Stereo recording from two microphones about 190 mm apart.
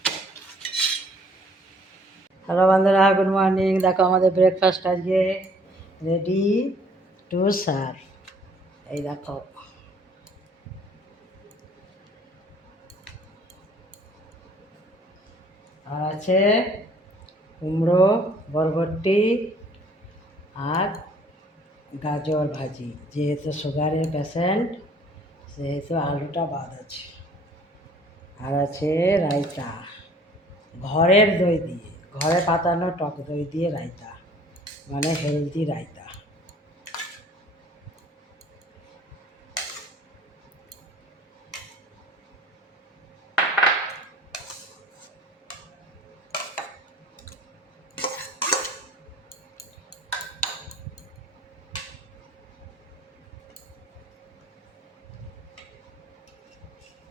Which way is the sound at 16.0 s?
40° left (ahead or behind).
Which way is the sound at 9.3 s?
5° left (ahead or behind).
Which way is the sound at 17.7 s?
20° left (ahead or behind).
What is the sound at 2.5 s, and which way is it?
A woman's voice, 5° left (ahead or behind).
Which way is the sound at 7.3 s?
50° left (ahead or behind).